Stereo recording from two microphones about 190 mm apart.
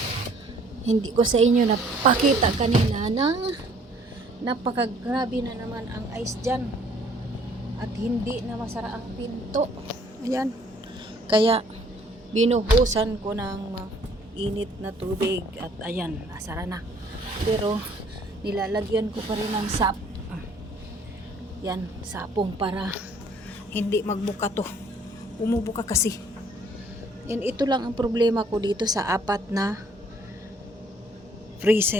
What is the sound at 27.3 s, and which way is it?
A woman's voice, 15° right (ahead or behind).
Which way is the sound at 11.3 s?
30° right (ahead or behind).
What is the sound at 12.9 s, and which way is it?
Speech, 20° right (ahead or behind).